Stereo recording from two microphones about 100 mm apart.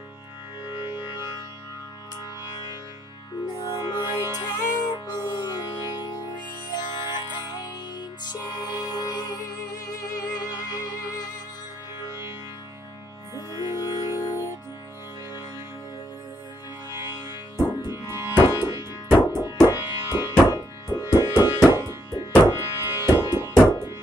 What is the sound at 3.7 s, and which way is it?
Music, 45° left (ahead or behind).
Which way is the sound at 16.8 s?
45° left (ahead or behind).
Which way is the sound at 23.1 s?
45° left (ahead or behind).